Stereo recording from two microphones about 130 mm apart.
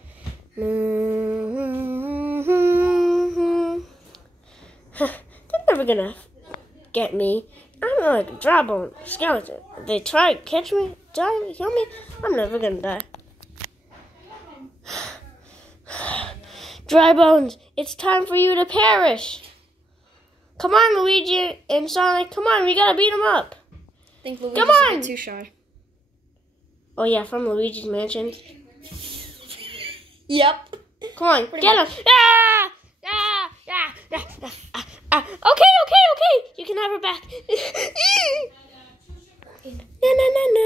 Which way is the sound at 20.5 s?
5° left (ahead or behind).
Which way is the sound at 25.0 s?
90° right.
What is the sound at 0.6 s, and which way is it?
Humming, 15° right (ahead or behind).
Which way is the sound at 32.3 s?
15° right (ahead or behind).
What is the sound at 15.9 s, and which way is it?
Speech, 10° left (ahead or behind).